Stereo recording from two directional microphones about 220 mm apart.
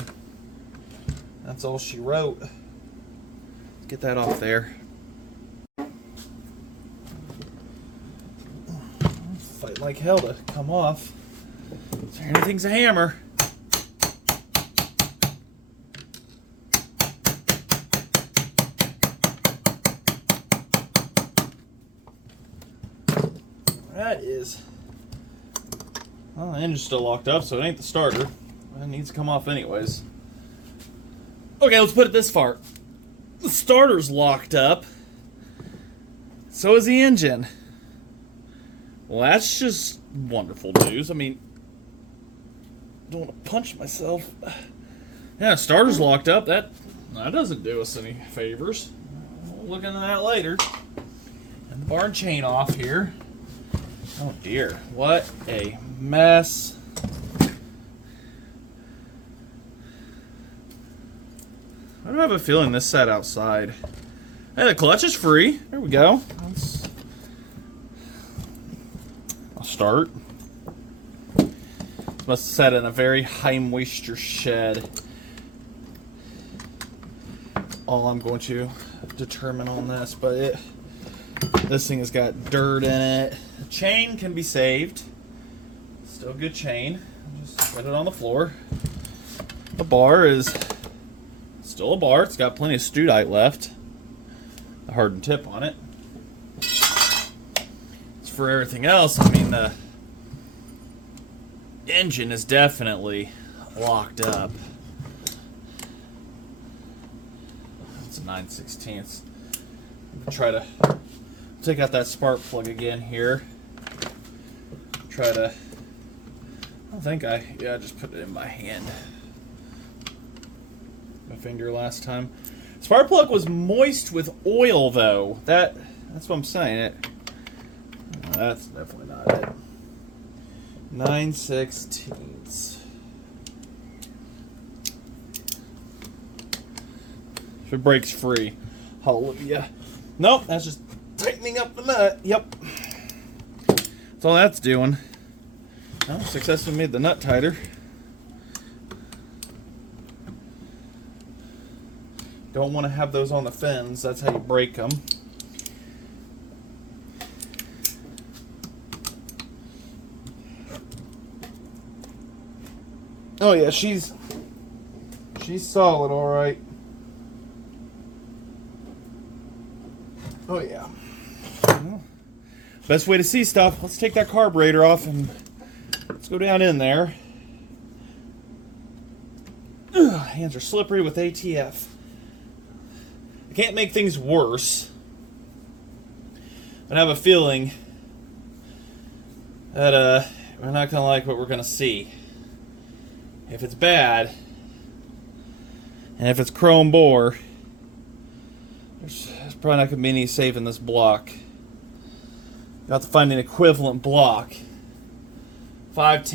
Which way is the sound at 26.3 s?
30° right (ahead or behind).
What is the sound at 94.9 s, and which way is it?
Speech, 45° right (ahead or behind).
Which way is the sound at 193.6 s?
40° right (ahead or behind).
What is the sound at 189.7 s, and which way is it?
Speech, 35° right (ahead or behind).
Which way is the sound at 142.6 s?
35° right (ahead or behind).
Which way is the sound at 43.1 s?
45° right (ahead or behind).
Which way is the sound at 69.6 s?
35° right (ahead or behind).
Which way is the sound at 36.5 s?
45° right (ahead or behind).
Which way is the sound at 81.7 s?
45° right (ahead or behind).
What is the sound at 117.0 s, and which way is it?
Speech, 45° right (ahead or behind).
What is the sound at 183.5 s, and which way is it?
Speech, 35° right (ahead or behind).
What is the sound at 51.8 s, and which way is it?
Speech, 40° right (ahead or behind).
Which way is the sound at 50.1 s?
35° right (ahead or behind).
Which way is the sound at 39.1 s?
50° right (ahead or behind).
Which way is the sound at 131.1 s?
30° right (ahead or behind).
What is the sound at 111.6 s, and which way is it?
Speech, 50° right (ahead or behind).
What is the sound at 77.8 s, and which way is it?
Speech, 40° right (ahead or behind).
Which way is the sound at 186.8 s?
35° right (ahead or behind).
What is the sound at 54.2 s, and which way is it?
Speech, 45° right (ahead or behind).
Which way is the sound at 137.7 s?
45° right (ahead or behind).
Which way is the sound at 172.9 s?
45° right (ahead or behind).